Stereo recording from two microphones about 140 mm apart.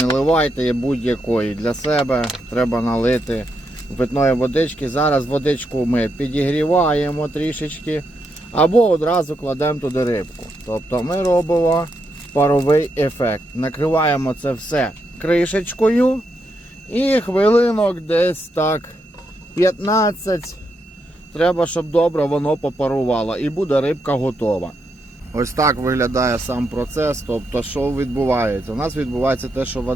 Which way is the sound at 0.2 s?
10° left (ahead or behind).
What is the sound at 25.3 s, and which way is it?
Speech, 20° right (ahead or behind).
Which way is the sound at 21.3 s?
5° left (ahead or behind).